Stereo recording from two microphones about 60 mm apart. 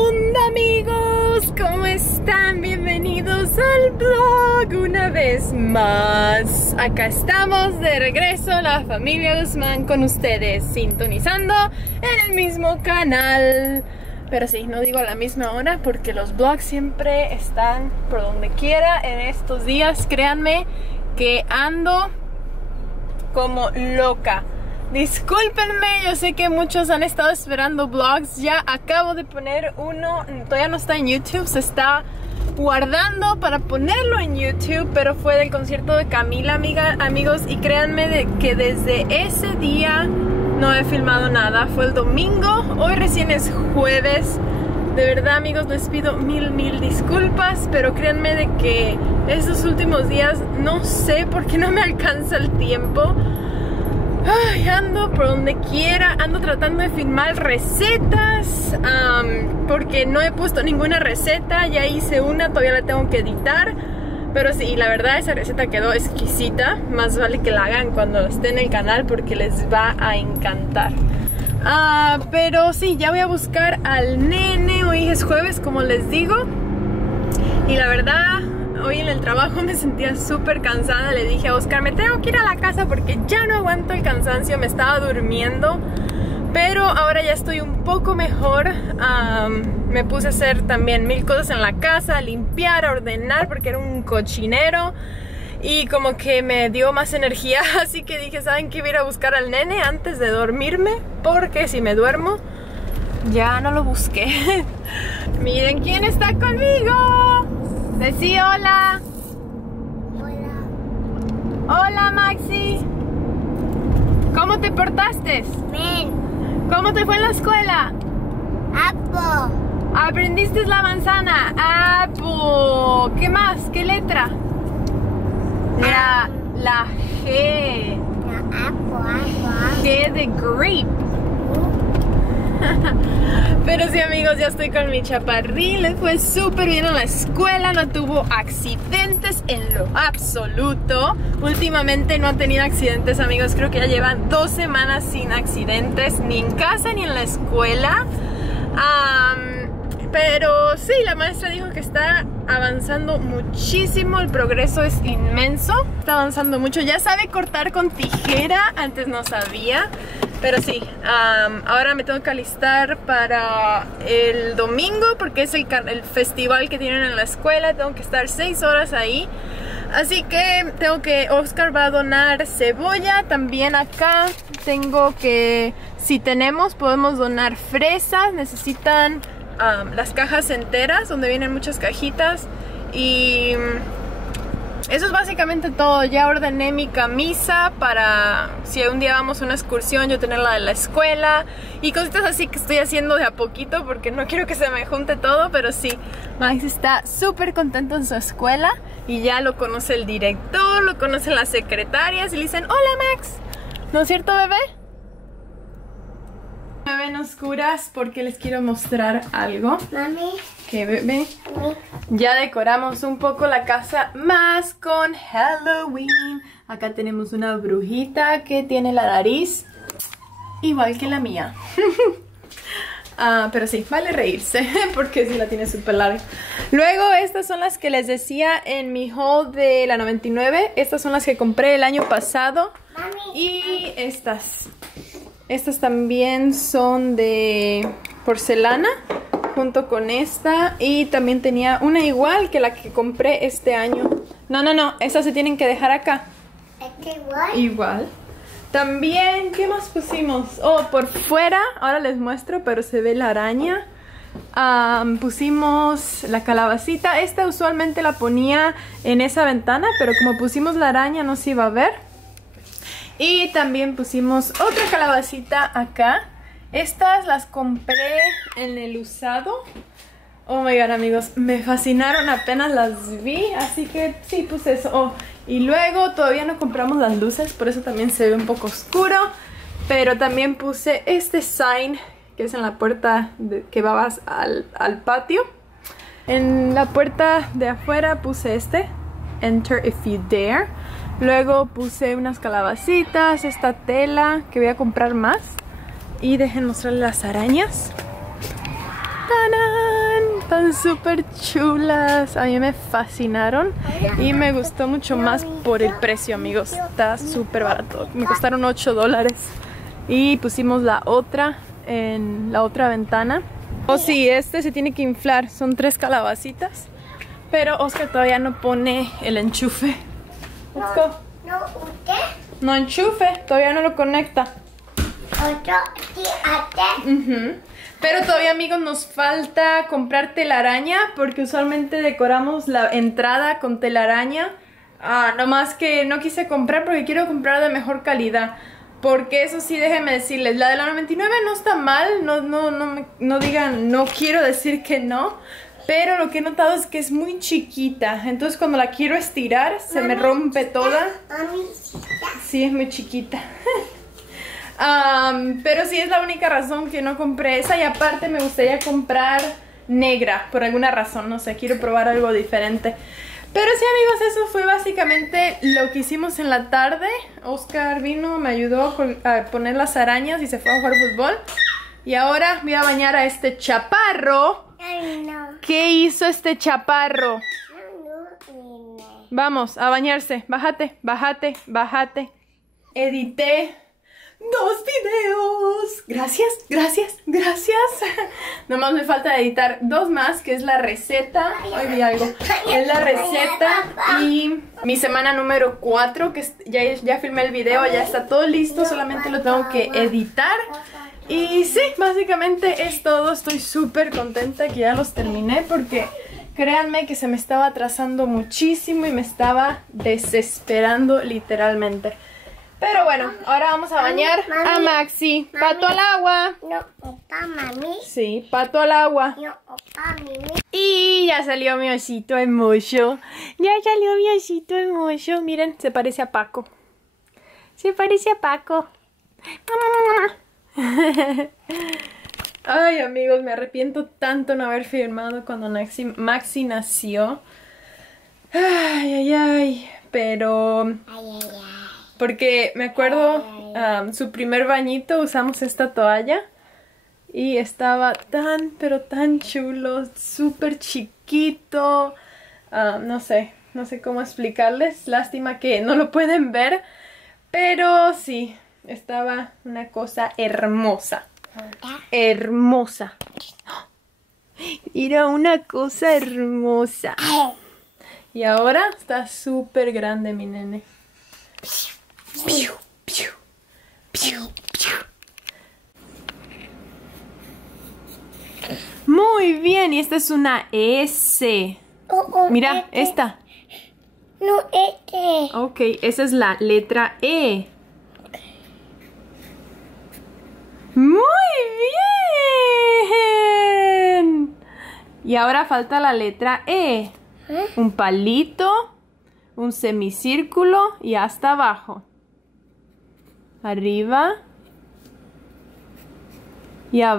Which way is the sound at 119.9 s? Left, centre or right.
Left.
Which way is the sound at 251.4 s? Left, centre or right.
Centre.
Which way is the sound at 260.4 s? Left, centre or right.
Centre.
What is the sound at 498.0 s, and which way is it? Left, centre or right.
Speech, centre.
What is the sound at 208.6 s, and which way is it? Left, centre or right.
Speech, right.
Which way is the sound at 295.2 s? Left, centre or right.
Right.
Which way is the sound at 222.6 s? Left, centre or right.
Centre.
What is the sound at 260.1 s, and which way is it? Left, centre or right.
Speech, right.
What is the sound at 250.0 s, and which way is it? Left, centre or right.
A woman's voice, centre.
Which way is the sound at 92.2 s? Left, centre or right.
Centre.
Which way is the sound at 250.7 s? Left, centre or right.
Right.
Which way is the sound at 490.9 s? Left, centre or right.
Centre.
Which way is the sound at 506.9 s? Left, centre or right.
Centre.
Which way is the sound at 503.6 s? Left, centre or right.
Centre.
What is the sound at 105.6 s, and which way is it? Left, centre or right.
Speech, left.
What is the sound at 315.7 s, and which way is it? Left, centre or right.
A woman's voice, right.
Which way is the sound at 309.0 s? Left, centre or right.
Right.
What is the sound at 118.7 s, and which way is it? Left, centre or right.
Speech, centre.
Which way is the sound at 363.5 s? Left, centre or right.
Centre.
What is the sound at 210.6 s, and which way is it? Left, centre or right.
Speech, centre.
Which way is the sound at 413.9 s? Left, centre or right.
Centre.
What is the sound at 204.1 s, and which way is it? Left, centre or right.
Speech, right.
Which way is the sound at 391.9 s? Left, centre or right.
Centre.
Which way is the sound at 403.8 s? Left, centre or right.
Right.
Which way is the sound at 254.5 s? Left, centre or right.
Centre.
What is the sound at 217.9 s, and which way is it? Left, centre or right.
A woman's voice, right.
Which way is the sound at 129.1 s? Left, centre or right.
Right.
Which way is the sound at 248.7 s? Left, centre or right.
Centre.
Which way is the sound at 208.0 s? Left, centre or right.
Centre.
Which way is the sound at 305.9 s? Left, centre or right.
Centre.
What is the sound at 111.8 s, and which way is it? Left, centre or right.
Speech, left.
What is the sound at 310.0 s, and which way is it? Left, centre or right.
Speech, centre.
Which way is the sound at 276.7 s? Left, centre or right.
Right.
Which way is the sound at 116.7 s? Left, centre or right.
Left.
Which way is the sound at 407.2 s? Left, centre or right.
Centre.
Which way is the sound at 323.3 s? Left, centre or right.
Right.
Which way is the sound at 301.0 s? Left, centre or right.
Centre.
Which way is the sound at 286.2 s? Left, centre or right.
Right.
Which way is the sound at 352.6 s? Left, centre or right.
Centre.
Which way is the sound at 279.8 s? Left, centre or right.
Centre.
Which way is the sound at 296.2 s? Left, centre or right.
Centre.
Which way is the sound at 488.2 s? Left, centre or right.
Centre.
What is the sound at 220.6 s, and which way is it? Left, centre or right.
A woman's voice, centre.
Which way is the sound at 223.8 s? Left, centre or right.
Centre.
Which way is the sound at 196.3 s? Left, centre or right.
Left.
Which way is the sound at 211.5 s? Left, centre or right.
Right.